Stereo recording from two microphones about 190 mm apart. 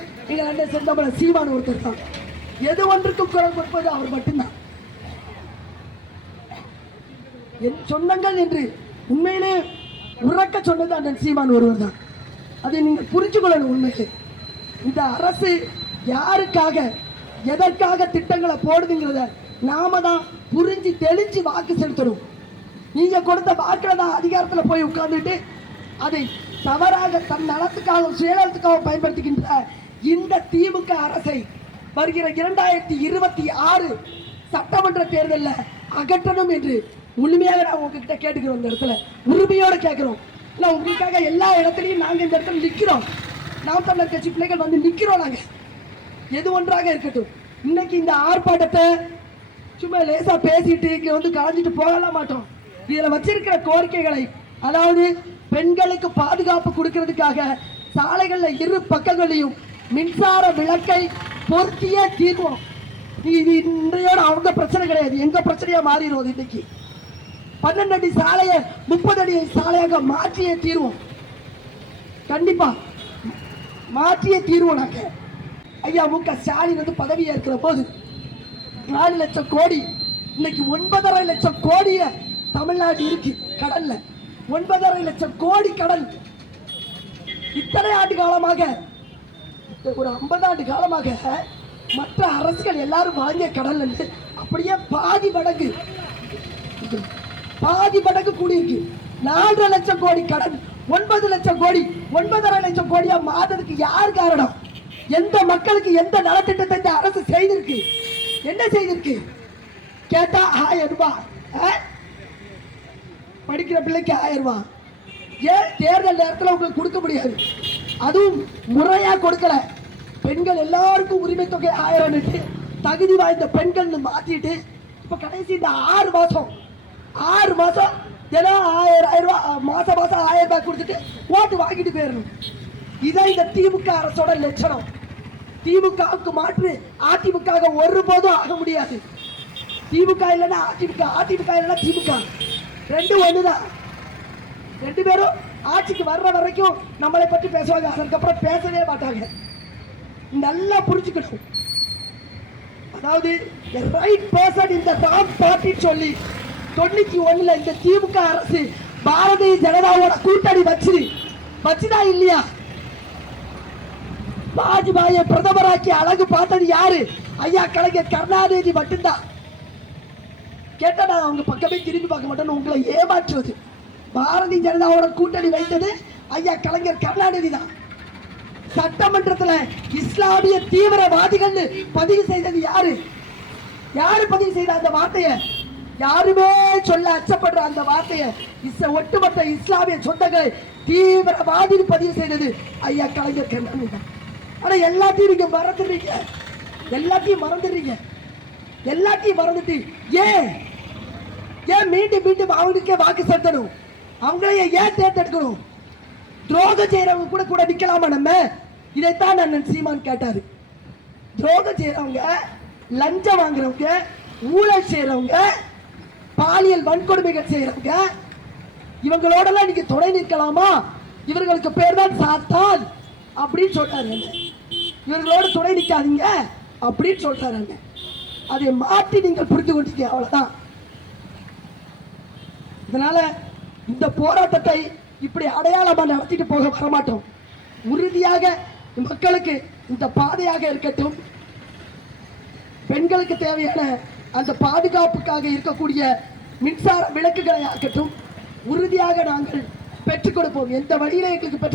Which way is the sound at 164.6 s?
30° left (ahead or behind).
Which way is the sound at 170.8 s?
30° left (ahead or behind).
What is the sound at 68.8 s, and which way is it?
Speech, 30° left (ahead or behind).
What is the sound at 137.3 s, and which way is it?
A woman's voice, 35° left (ahead or behind).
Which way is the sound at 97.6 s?
30° left (ahead or behind).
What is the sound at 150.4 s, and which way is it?
A woman's voice, 35° left (ahead or behind).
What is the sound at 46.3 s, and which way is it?
A man's voice, 30° left (ahead or behind).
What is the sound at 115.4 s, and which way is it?
A man's voice, 30° left (ahead or behind).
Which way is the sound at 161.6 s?
30° left (ahead or behind).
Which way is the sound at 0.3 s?
30° left (ahead or behind).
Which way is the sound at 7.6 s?
30° left (ahead or behind).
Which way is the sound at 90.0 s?
25° left (ahead or behind).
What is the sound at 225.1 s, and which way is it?
A man's voice, 35° left (ahead or behind).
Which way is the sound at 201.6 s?
30° left (ahead or behind).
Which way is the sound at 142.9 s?
35° left (ahead or behind).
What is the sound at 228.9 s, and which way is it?
Speech, 30° left (ahead or behind).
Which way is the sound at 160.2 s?
30° left (ahead or behind).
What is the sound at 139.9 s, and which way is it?
A woman's voice, 30° left (ahead or behind).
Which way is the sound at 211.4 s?
30° left (ahead or behind).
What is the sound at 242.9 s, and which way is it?
A woman's voice, 25° left (ahead or behind).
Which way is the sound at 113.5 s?
35° left (ahead or behind).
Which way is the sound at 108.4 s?
30° left (ahead or behind).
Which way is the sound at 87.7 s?
30° left (ahead or behind).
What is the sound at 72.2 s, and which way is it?
Speech, 30° left (ahead or behind).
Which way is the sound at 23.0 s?
30° left (ahead or behind).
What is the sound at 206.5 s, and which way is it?
A man's voice, 35° left (ahead or behind).